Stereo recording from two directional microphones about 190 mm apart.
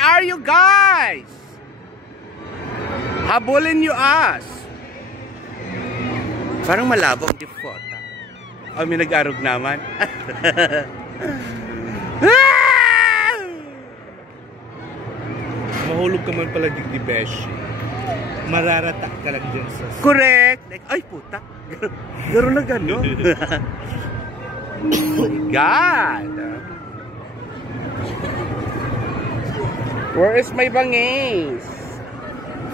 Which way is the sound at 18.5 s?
40° right (ahead or behind).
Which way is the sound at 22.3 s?
15° left (ahead or behind).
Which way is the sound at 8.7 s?
Centre (ahead or behind).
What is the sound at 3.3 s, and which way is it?
A man's voice, centre (ahead or behind).